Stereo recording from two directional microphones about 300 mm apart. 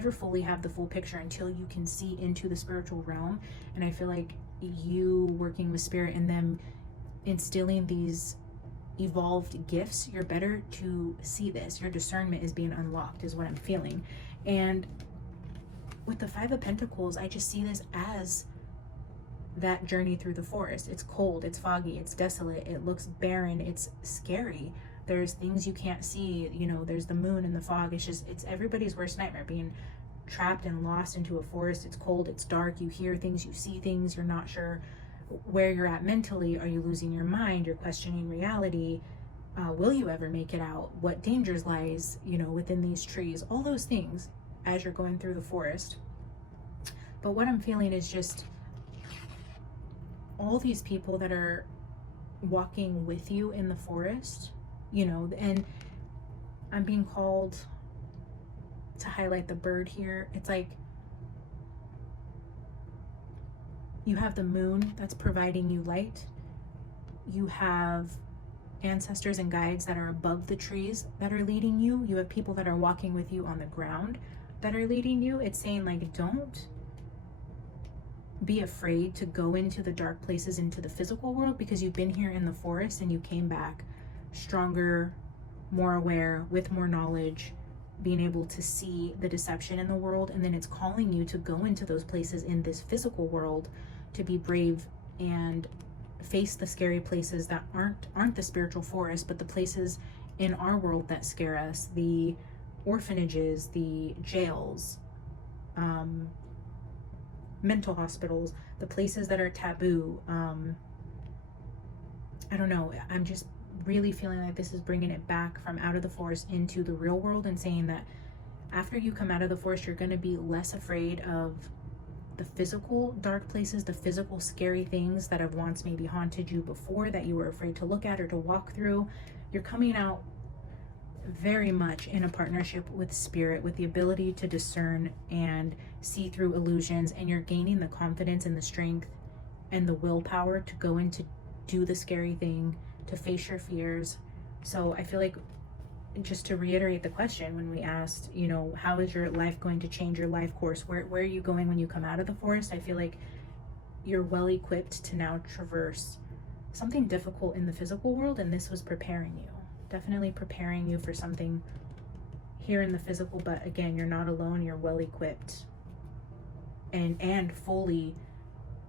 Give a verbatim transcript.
never fully have the full picture until you can see into the spiritual realm. And I feel like you working with spirit and them instilling these evolved gifts, you're better to see this. Your discernment is being unlocked is what I'm feeling. And with the Five of Pentacles, I just see this as that journey through the forest. It's cold, it's foggy, it's desolate, it looks barren, it's scary. There's things you can't see, you know, there's the moon and the fog. It's just, it's everybody's worst nightmare, being trapped and lost into a forest. It's cold, it's dark, you hear things, you see things, you're not sure where you're at mentally. Are you losing your mind? You're questioning reality. Uh, will you ever make it out? What dangers lies, you know, within these trees? All those things as you're going through the forest. But what I'm feeling is just all these people that are walking with you in the forest, you know, and I'm being called to highlight the bird here. It's like you have the moon that's providing you light. You have ancestors and guides that are above the trees that are leading you. You have people that are walking with you on the ground that are leading you. It's saying like, don't be afraid to go into the dark places, into the physical world, because you've been here in the forest and you came back stronger, more aware, with more knowledge, being able to see the deception in the world. And then it's calling you to go into those places in this physical world, to be brave and face the scary places that aren't aren't the spiritual forest, but the places in our world that scare us, the orphanages, the jails, um, mental hospitals, the places that are taboo. Um, I don't know, I'm just really feeling like this is bringing it back from out of the forest into the real world, and saying that after you come out of the forest, you're going to be less afraid of the physical dark places, the physical scary things that have once maybe haunted you before, that you were afraid to look at or to walk through. You're coming out very much in a partnership with spirit, with the ability to discern and see through illusions, and you're gaining the confidence and the strength and the willpower to go in to do the scary thing, to face your fears. So I feel like, just to reiterate the question when we asked, you know, how is your life going to change, your life course? Where, where are you going when you come out of the forest? I feel like you're well equipped to now traverse something difficult in the physical world, and this was preparing you, definitely preparing you for something here in the physical. But again, you're not alone, you're well equipped and and fully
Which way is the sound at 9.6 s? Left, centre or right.
Left.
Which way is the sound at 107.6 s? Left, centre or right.
Left.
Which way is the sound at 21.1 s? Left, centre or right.
Left.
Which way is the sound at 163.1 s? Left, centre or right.
Left.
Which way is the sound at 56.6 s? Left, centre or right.
Left.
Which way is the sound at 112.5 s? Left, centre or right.
Left.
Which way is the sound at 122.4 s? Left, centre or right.
Left.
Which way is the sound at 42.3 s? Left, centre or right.
Left.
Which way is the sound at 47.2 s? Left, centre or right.
Left.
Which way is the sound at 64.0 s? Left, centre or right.
Left.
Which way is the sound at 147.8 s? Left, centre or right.
Left.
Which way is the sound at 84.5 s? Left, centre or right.
Left.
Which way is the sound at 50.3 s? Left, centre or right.
Left.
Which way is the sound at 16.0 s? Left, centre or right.
Left.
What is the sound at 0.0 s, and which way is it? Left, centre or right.
A woman's voice, left.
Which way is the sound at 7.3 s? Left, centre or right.
Left.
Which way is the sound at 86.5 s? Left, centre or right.
Left.